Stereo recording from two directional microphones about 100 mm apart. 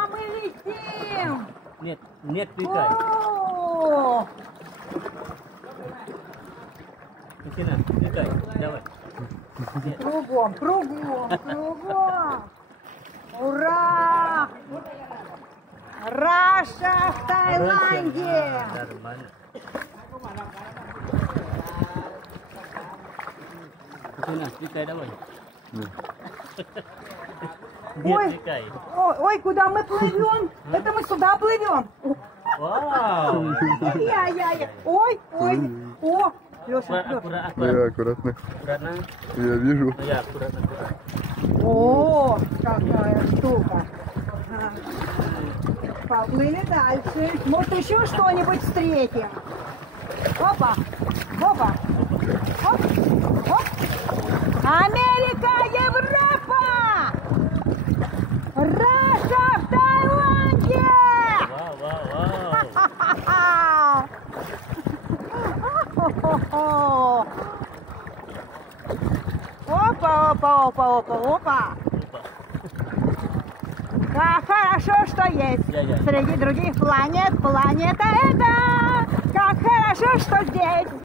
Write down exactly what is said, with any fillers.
Мы летим! Нет, нет, летай. Кристина, летай, давай. Нет. Кругом, кругом, кругом. Ура! Раша в Таиланде! Нормально. Кристина, летай, давай. Ой, ой, ой, куда мы плывем? А? Это мы сюда плывем. Вау! Я-я-я. Ой, ой, о, Леша, аккуратно, аккуратно. Аккуратно. Аккуратно. Я вижу. Я аккуратно, аккуратно. О, какая штука. Ага. Поплыли дальше. Может, еще что-нибудь встретим. Опа, опа, оп, оп. Америка, Европа! Раша в Таиланде! Вау, вау, вау! Опа, опа, опа, опа, опа! Как хорошо, что есть среди других планет планета эта! Как хорошо, что здесь!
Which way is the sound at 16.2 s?
15° left (ahead or behind).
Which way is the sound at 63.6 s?
30° right (ahead or behind).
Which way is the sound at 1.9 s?
50° left (ahead or behind).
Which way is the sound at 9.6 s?
30° right (ahead or behind).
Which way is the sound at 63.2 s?
35° right (ahead or behind).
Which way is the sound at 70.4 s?
5° right (ahead or behind).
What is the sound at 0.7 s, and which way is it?
Run, 15° left (ahead or behind).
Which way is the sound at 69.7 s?
5° right (ahead or behind).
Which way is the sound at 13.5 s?
5° right (ahead or behind).